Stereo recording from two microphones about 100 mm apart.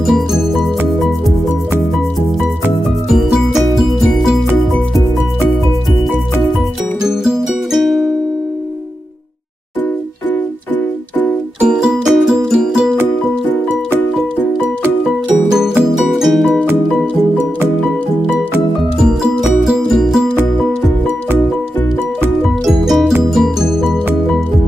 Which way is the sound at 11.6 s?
10° right (ahead or behind).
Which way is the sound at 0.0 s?
Centre (ahead or behind).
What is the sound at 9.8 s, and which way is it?
Music, 15° left (ahead or behind).